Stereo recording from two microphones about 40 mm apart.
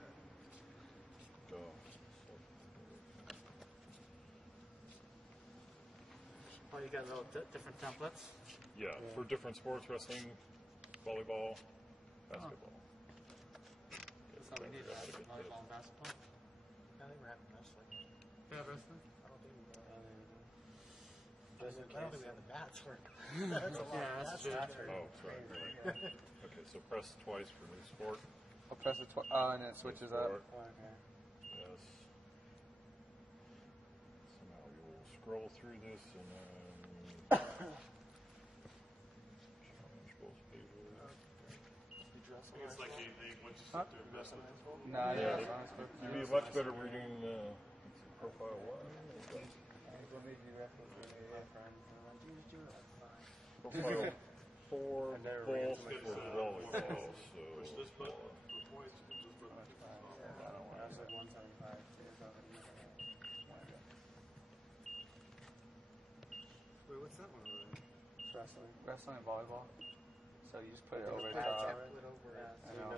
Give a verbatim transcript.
Oh, you got little different templates? Yeah, yeah, for different sports, wrestling, volleyball, basketball. Oh. That's how we need that. Volleyball and basketball? I think we're having wrestling. You have wrestling? I don't think we do. I don't think we have the bats for it. That's a lot. Yeah, that's true. Oh, that's right. right. Okay, so press twice for new sport. I'll press it twice. Oh, and it switches up. Oh, okay. Yes. Somehow you will scroll through this and then change both pages. I think it's like they, they want you to do invest in it. No, yeah. You'd be much better reading uh, profile one. Profile four, both for volleyball. So push this button for points. This button. I don't want. That's like one seventy-five. Wait, what's that one over there? Wrestling. Wrestling and volleyball. So you just put it over the top. I know.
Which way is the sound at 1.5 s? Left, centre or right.
Left.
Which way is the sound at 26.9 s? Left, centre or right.
Centre.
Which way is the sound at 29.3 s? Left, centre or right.
Right.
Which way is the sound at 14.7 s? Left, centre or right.
Centre.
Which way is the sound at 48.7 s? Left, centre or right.
Centre.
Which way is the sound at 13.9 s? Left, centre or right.
Centre.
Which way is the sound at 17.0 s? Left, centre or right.
Centre.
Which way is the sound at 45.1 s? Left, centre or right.
Centre.